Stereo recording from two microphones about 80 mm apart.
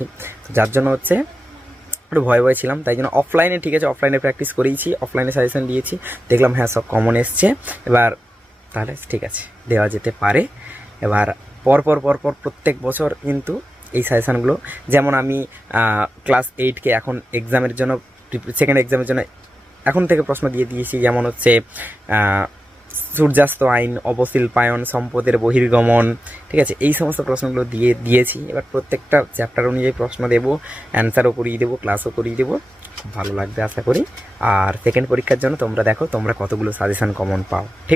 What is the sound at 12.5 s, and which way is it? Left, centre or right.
Speech, centre.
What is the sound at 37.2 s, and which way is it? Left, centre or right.
Speech, centre.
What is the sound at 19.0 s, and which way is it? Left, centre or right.
Speech, right.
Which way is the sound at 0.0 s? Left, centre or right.
Right.